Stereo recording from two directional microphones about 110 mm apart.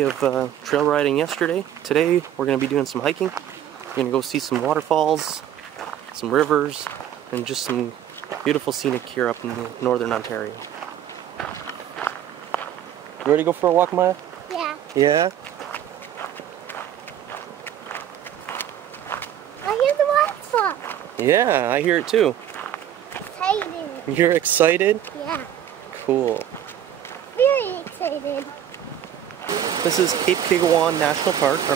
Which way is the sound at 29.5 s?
35° right (ahead or behind).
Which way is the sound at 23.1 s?
15° left (ahead or behind).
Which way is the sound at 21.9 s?
Centre (ahead or behind).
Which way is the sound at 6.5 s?
10° right (ahead or behind).